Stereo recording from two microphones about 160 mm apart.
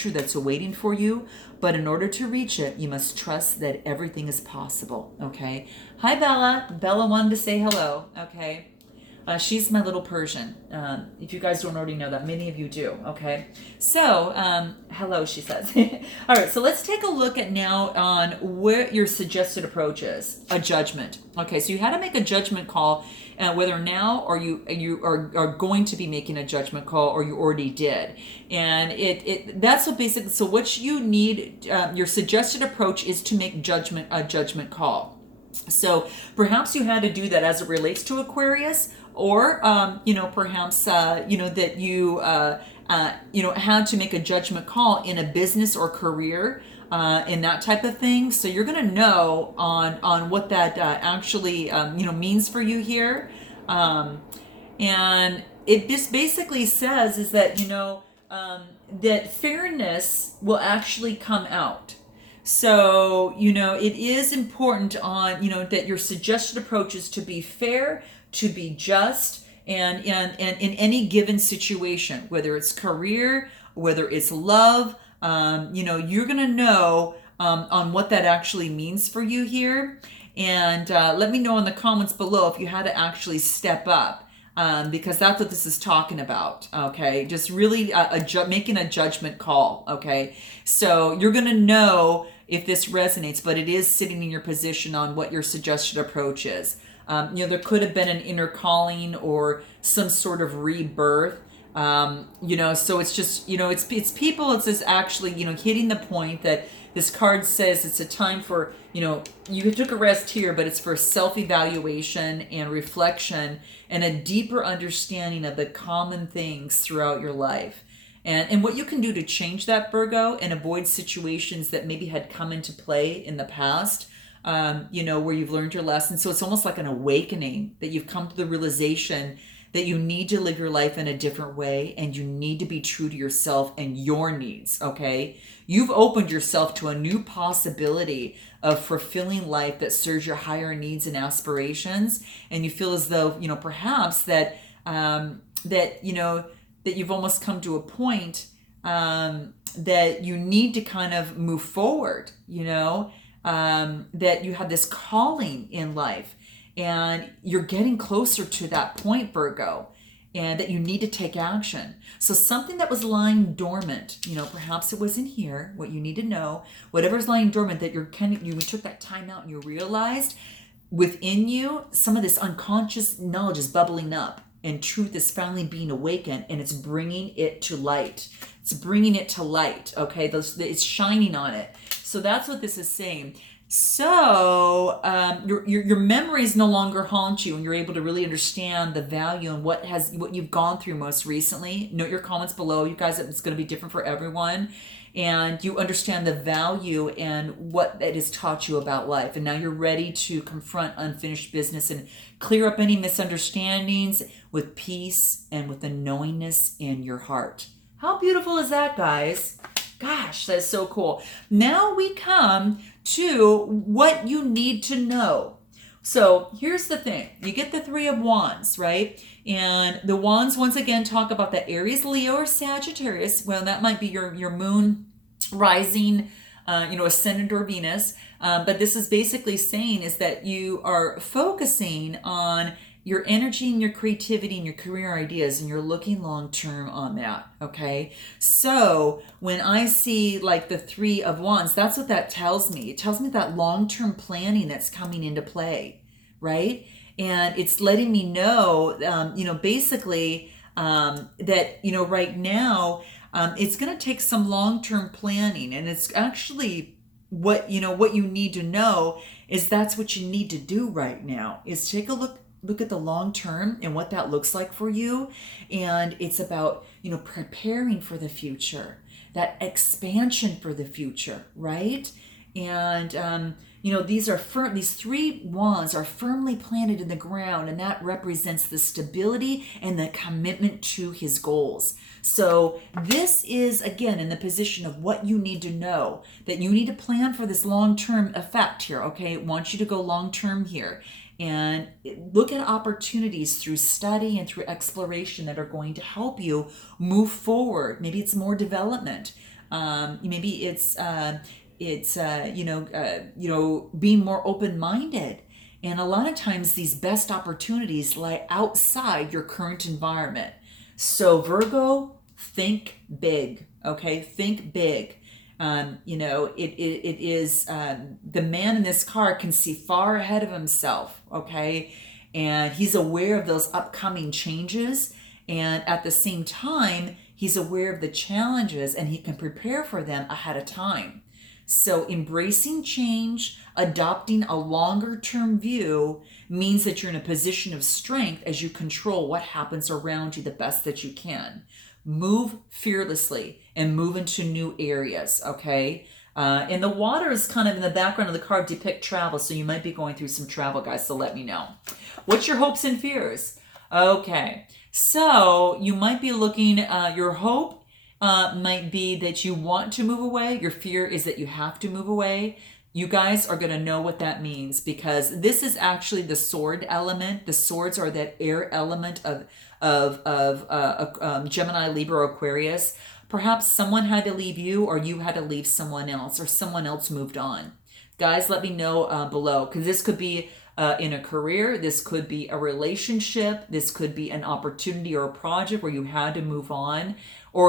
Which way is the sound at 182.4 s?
35° right (ahead or behind).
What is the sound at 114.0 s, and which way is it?
Speech, 35° right (ahead or behind).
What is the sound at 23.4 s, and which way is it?
A woman's voice, 30° right (ahead or behind).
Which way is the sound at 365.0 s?
35° right (ahead or behind).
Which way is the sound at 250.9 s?
35° right (ahead or behind).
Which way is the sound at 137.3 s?
35° right (ahead or behind).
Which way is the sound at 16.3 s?
25° right (ahead or behind).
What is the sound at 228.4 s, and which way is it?
Speech, 30° right (ahead or behind).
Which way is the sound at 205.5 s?
30° right (ahead or behind).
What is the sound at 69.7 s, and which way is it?
Speech, 35° right (ahead or behind).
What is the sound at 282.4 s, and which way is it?
Speech, 30° right (ahead or behind).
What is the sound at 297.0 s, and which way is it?
Speech, 35° right (ahead or behind).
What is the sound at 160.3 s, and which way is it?
Speech, 35° right (ahead or behind).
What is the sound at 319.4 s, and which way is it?
Speech, 35° right (ahead or behind).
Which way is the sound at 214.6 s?
30° right (ahead or behind).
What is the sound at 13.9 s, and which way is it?
Speech, 35° right (ahead or behind).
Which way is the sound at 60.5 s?
30° right (ahead or behind).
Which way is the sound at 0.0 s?
30° right (ahead or behind).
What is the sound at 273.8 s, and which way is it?
Speech, 30° right (ahead or behind).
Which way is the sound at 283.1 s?
40° right (ahead or behind).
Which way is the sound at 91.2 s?
35° right (ahead or behind).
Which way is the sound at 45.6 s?
35° right (ahead or behind).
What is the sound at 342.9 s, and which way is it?
Speech, 30° right (ahead or behind).